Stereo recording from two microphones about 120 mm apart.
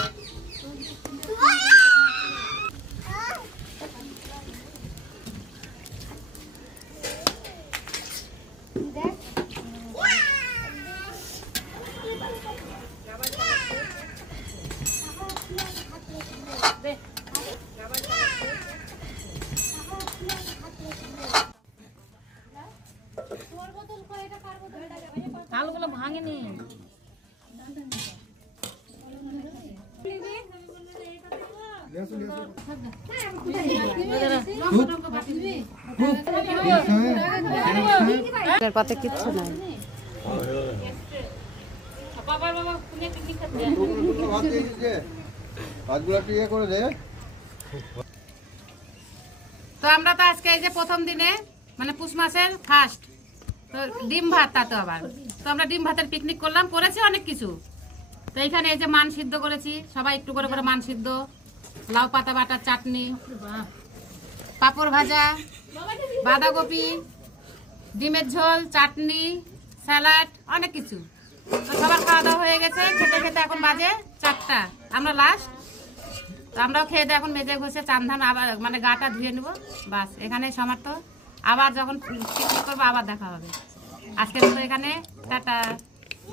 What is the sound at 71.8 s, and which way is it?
A woman's voice, 15° right (ahead or behind).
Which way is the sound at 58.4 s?
15° right (ahead or behind).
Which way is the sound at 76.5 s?
15° right (ahead or behind).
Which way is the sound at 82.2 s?
40° left (ahead or behind).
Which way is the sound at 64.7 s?
30° right (ahead or behind).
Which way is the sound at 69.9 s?
15° right (ahead or behind).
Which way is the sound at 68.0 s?
20° right (ahead or behind).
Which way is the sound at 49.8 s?
20° right (ahead or behind).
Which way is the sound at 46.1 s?
40° right (ahead or behind).